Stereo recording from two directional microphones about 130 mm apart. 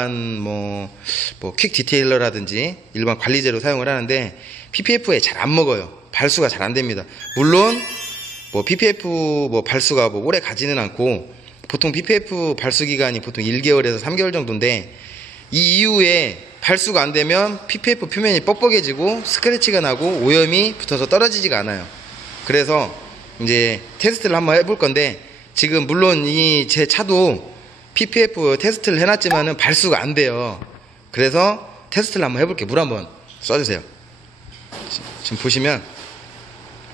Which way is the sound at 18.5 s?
20° left (ahead or behind).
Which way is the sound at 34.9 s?
5° left (ahead or behind).